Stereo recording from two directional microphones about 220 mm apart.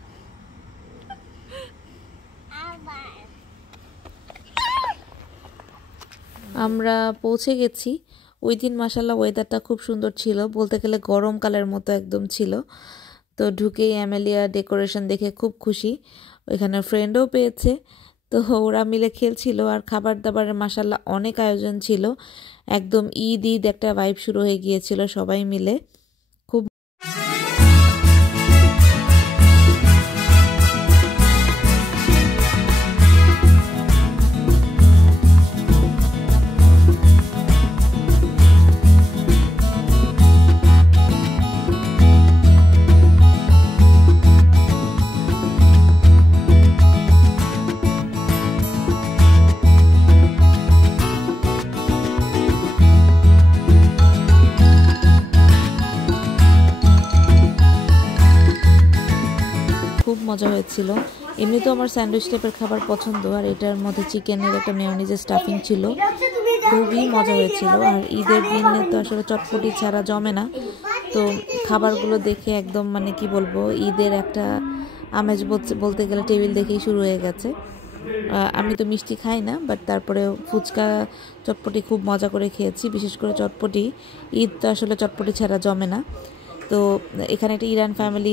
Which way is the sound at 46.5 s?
Centre (ahead or behind).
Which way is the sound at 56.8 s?
Centre (ahead or behind).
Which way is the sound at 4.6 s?
Centre (ahead or behind).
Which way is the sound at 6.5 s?
20° left (ahead or behind).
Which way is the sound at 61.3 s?
20° left (ahead or behind).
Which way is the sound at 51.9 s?
Centre (ahead or behind).